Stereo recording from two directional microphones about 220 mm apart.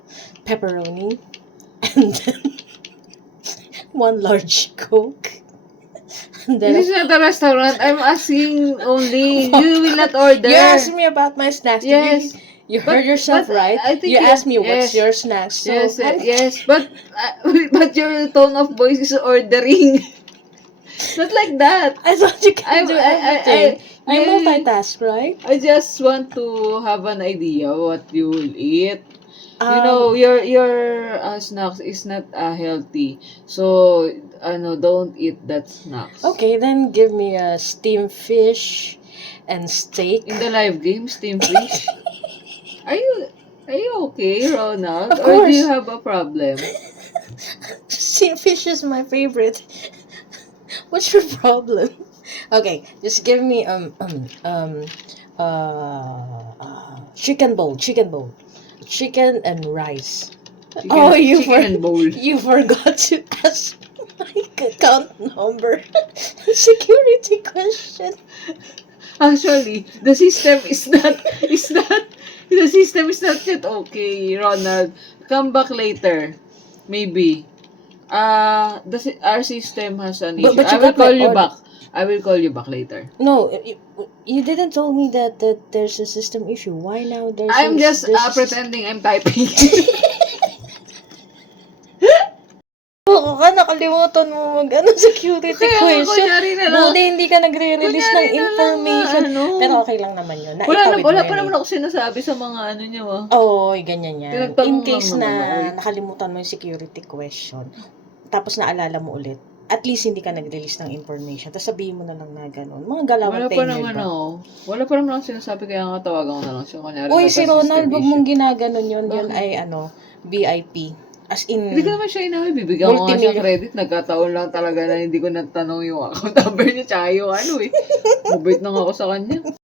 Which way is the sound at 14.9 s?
50° right (ahead or behind).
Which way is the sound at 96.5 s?
10° right (ahead or behind).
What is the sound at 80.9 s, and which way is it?
Speech, 45° right (ahead or behind).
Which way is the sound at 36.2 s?
50° right (ahead or behind).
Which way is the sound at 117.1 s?
50° right (ahead or behind).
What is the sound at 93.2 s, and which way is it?
Speech, 40° right (ahead or behind).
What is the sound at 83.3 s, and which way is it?
Speech, 45° right (ahead or behind).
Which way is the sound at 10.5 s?
45° right (ahead or behind).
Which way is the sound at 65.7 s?
50° right (ahead or behind).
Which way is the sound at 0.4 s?
40° right (ahead or behind).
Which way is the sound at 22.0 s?
50° right (ahead or behind).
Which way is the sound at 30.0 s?
5° right (ahead or behind).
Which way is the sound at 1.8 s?
50° right (ahead or behind).